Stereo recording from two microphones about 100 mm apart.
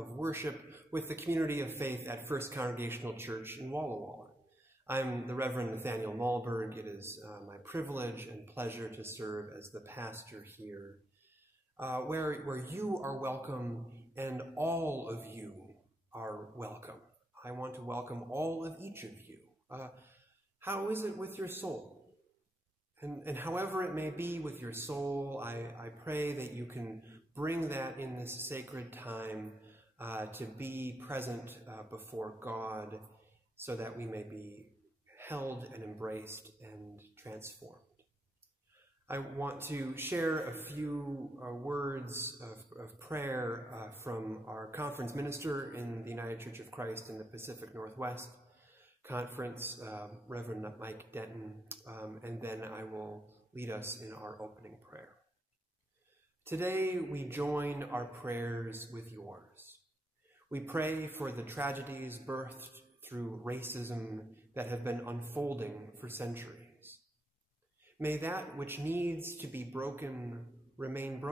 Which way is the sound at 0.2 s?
25° right (ahead or behind).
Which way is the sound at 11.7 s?
25° right (ahead or behind).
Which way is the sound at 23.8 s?
20° right (ahead or behind).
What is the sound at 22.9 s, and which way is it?
A man's voice, 20° right (ahead or behind).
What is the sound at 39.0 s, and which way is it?
Speech, 25° right (ahead or behind).